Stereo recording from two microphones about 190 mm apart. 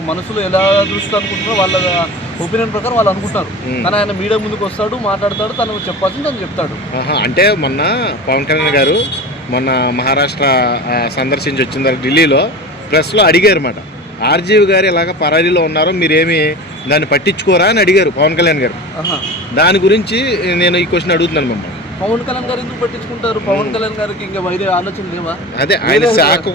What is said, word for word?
మనసులో ఎలా దృష్టి అనుకుంటున్నారో వాళ్ళ ఒపీనియన్ ప్రకారం వాళ్ళు అనుకుంటారు. కానీ ఆయన మీడియా ముందుకు వస్తాడు, మాట్లాడతాడు, తను చెప్పాల్సింది తను చెప్తాడు. అంటే మొన్న పవన్ కళ్యాణ్ గారు మొన్న మహారాష్ట్ర సందర్శించి వచ్చిన తర్వాత ఢిల్లీలో ప్రెస్లో అడిగారు అన్నమాట, ఆర్జీవి గారు ఇలాగ పరారీలో ఉన్నారో మీరేమి దాన్ని పట్టించుకోరా అని అడిగారు పవన్ కళ్యాణ్ గారు. దాని గురించి నేను ఈ క్వశ్చన్ అడుగుతున్నాను మమ్మల్ని. పవన్ కళ్యాణ్ గారు ఎందుకు పట్టించుకుంటారు? పవన్ కళ్యాణ్ గారికి ఇంకా వేరే ఆలోచన లేవా? అదే ఆయన శాఖ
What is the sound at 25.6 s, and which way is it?
A man's voice, 55° left (ahead or behind).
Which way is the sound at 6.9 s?
55° left (ahead or behind).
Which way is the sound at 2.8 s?
10° left (ahead or behind).